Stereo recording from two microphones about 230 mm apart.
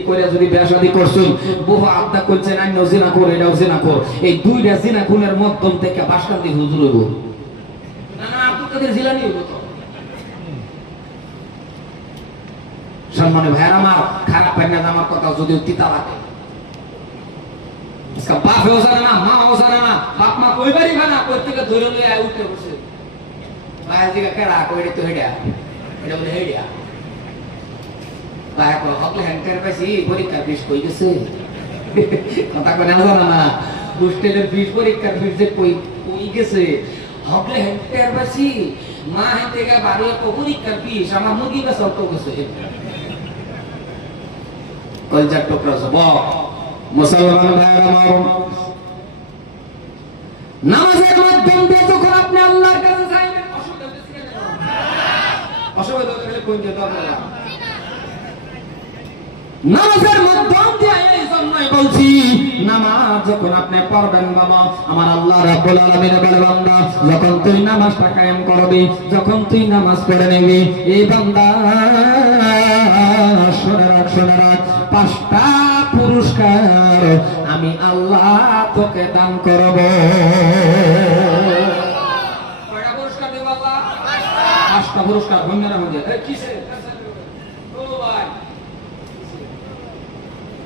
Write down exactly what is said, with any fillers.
করে যদি বিয়াশাদি করছুন বহু আবদা করছেন আইন জিনা কর এটাও জিনা কর এই দুইটা জিনা খুনের মাধ্যম থেকে বাসকান্দি হুজুর হইব না না আব্দুল কাদের জিলানী হইব তো সম্মানে ভাইরা আমার খারাপ পাইনা আমার কথা যদি তিতা লাগে इसका बाप हो जाना ना मां हो जाना ना बाप मां कोई बारी बना कोई के धोरे ले आए उठे बसे भाई जी का केड़ा कोई तो हेडिया एटा बोले हेडिया भाई को हकले हैंकर पैसी परीक्षा फीस কই গেছে কথা কই না জানা না হোস্টেলের ফিস পরীক্ষা ফিস যে কই কই গেছে হকলে हैंकर पैसी মা হেতে গা বারো কো পরীক্ষা ফিস আমার মুদি বা সব তো গেছে কলজা টুকরা সব মুসলমান ভাইরা আমার নামাজের মাধ্যম দিয়ে যখন আপনি আল্লাহর কাছে যাবেন অসুবিধা হচ্ছে না অসুবিধা হলে কোন যে তো আপনারা নামাজের মাধ্যম দিয়ে এই জন্যই বলছি নামাজ যখন আপনি পড়বেন বাবা আমার আল্লাহ রাব্বুল আলামিন বলে বান্দা যখন তুই নামাজটা কায়েম করবি যখন তুই নামাজ পড়ে নিবি এই বান্দা শুনে রাখ শুনে রাখ পাঁচটা পুরস্কার আমি আল্লাহ তোকে দান করব কয়টা পুরস্কার দেব আল্লাহ পাঁচটা পুরস্কার বন্ধুরা মধ্যে কিসে ও ভাই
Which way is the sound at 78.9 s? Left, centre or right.
Left.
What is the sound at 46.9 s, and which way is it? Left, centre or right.
A man's voice, left.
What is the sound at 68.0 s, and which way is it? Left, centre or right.
A man's voice, left.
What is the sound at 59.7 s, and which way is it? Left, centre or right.
A man's voice, left.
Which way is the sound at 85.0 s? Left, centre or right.
Left.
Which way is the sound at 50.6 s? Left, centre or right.
Left.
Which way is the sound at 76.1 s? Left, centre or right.
Left.